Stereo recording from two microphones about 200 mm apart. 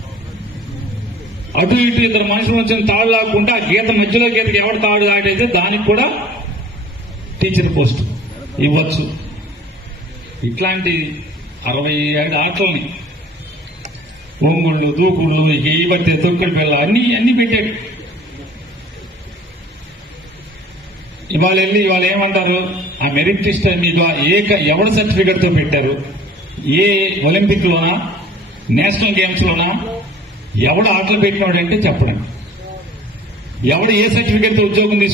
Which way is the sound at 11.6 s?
50° right (ahead or behind).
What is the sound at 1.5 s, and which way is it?
A man's voice, 55° right (ahead or behind).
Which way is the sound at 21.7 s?
55° right (ahead or behind).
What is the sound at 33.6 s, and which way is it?
A man's voice, 50° right (ahead or behind).